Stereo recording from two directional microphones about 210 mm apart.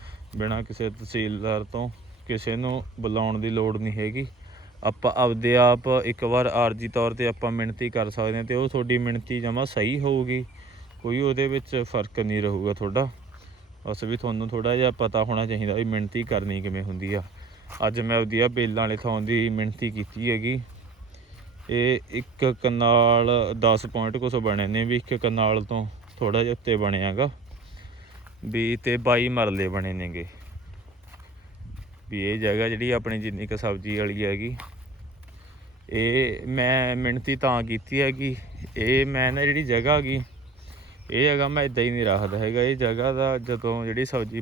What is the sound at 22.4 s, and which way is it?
Speech, 25° right (ahead or behind).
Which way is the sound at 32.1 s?
15° right (ahead or behind).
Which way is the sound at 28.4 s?
10° right (ahead or behind).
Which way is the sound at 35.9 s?
15° right (ahead or behind).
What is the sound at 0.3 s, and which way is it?
Speech, 20° right (ahead or behind).